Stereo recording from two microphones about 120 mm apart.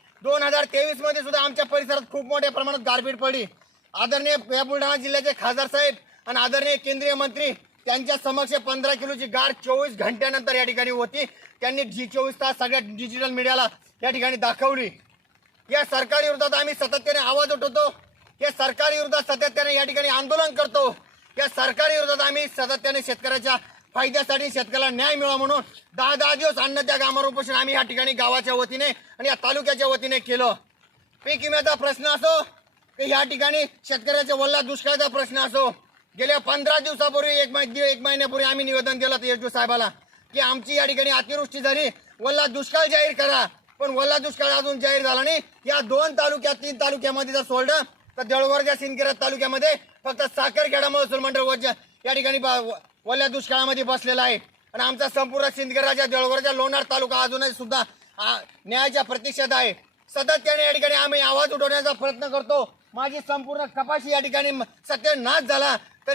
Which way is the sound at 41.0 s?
30° right (ahead or behind).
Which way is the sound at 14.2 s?
25° right (ahead or behind).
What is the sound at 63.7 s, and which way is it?
A man's voice, 20° right (ahead or behind).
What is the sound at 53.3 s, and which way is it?
A man's voice, 30° right (ahead or behind).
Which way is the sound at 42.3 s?
35° right (ahead or behind).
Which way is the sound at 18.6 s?
20° right (ahead or behind).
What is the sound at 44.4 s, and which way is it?
A man's voice, 25° right (ahead or behind).